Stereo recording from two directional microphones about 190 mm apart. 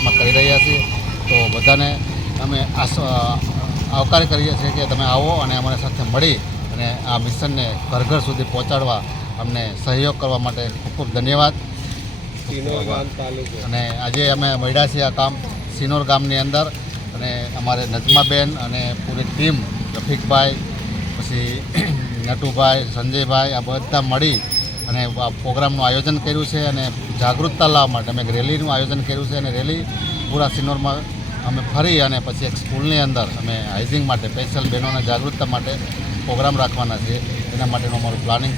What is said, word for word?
કરી રહ્યા છીએ. તો બધાને અમે આવકાર કરીએ છીએ કે તમે આવો અને અમારી સાથે મળી અને આ મિશનને ઘર ઘર સુધી પહોંચાડવા અમને સહયોગ કરવા માટે ખૂબ ખૂબ ધન્યવાદ. અને આજે અમે મળ્યા છીએ આ કામ સિનોર ગામની અંદર અને અમારે નજમાબેન અને પૂરી ટીમ રફીકભાઈ પછી નટુભાઈ સંજયભાઈ આ બધા મળી અને આ પ્રોગ્રામનું આયોજન કર્યું છે અને જાગૃતતા લાવવા માટે અમે રેલીનું આયોજન કર્યું છે. અને રેલી પૂરા સિનોરમાં અમે ફરી અને પછી એક સ્કૂલની અંદર અમે હાઇજિંગ માટે સ્પેશિયલ બહેનોને જાગૃતતા માટે પ્રોગ્રામ રાખવાના છે. એના માટેનું અમારું પ્લાનિંગ છે.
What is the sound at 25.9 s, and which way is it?
Speech, 30° left (ahead or behind).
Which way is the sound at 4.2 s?
30° left (ahead or behind).